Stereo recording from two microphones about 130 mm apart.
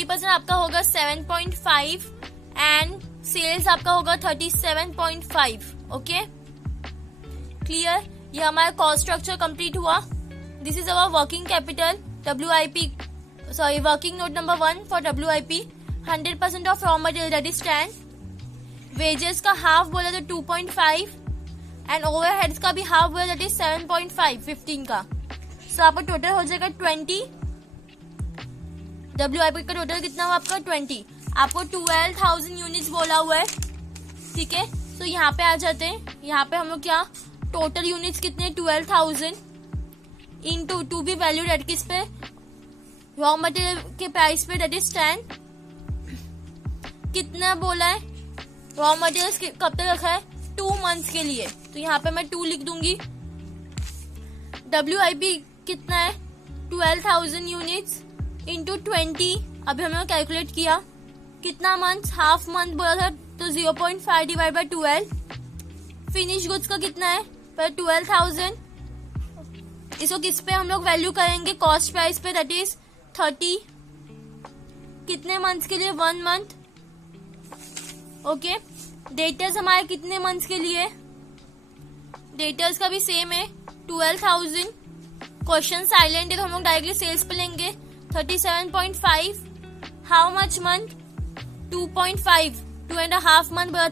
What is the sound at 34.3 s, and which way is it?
A woman's voice, centre (ahead or behind).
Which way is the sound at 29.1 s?
Centre (ahead or behind).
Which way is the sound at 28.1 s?
Centre (ahead or behind).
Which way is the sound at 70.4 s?
Centre (ahead or behind).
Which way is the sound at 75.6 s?
Centre (ahead or behind).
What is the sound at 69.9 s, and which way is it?
Speech, centre (ahead or behind).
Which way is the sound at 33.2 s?
20° left (ahead or behind).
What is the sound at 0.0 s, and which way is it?
A woman's voice, centre (ahead or behind).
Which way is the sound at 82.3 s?
Centre (ahead or behind).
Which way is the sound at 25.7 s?
25° right (ahead or behind).